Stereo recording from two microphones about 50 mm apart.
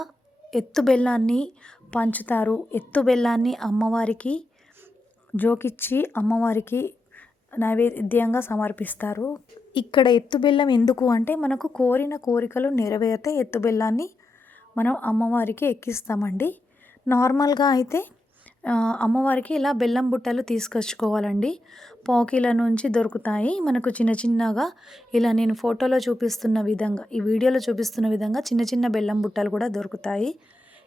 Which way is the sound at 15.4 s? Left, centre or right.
Left.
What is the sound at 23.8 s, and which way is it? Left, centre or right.
A woman's voice, left.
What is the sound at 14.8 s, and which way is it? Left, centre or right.
A woman's voice, left.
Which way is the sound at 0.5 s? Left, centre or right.
Centre.